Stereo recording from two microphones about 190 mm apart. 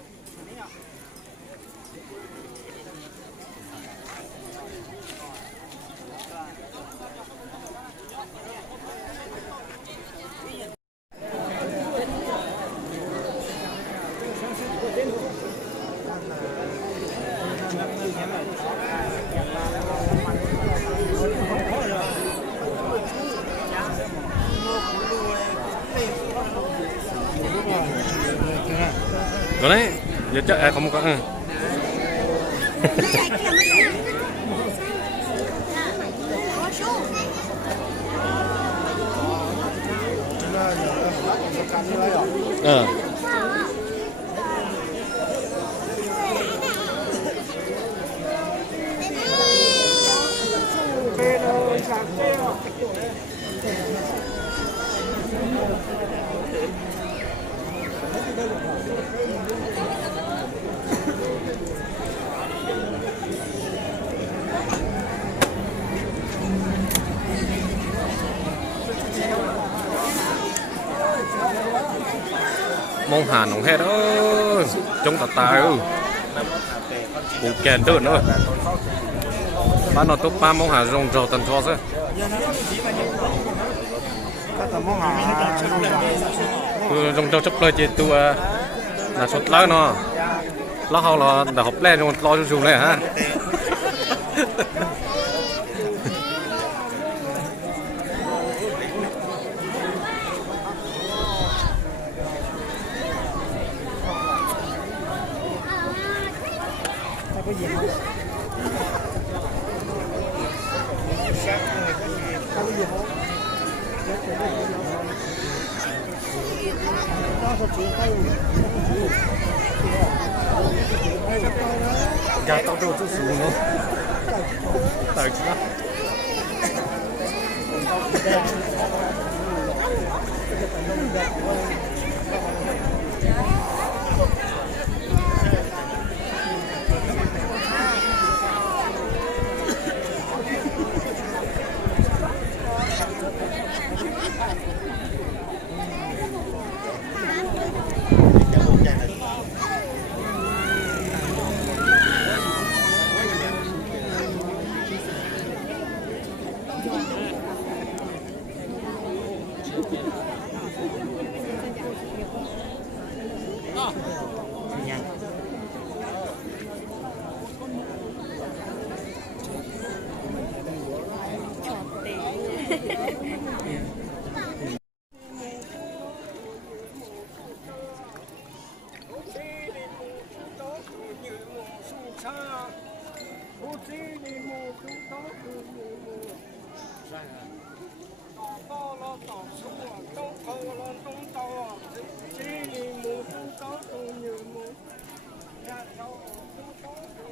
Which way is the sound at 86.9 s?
5° right (ahead or behind).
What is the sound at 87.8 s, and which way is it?
Speech, centre (ahead or behind).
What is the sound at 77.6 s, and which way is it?
A man's voice, 5° right (ahead or behind).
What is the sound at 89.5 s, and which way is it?
A man's voice, 5° right (ahead or behind).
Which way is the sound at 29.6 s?
Centre (ahead or behind).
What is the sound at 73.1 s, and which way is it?
A man's voice, 15° right (ahead or behind).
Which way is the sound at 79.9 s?
5° right (ahead or behind).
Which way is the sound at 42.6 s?
35° left (ahead or behind).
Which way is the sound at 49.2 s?
25° left (ahead or behind).